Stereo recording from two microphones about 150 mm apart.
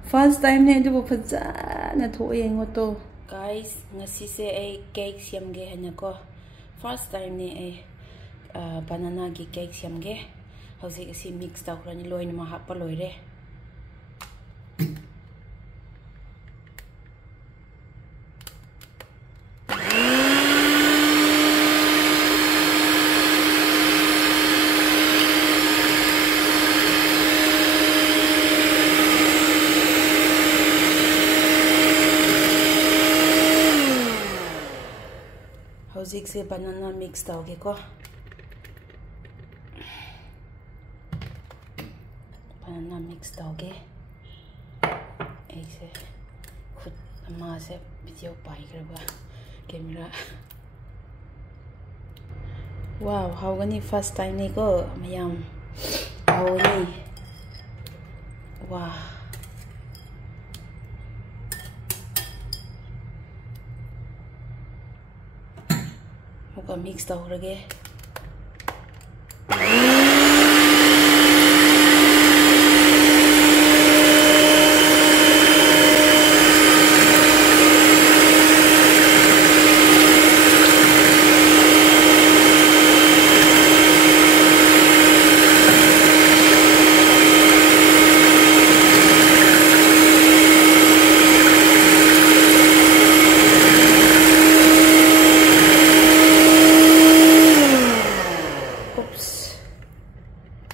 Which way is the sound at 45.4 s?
10° left (ahead or behind).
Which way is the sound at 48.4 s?
5° left (ahead or behind).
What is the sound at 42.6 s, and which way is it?
A woman's voice, 10° left (ahead or behind).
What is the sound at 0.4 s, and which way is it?
Speech, 10° right (ahead or behind).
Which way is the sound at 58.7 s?
15° left (ahead or behind).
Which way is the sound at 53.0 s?
5° left (ahead or behind).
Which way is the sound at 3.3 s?
10° left (ahead or behind).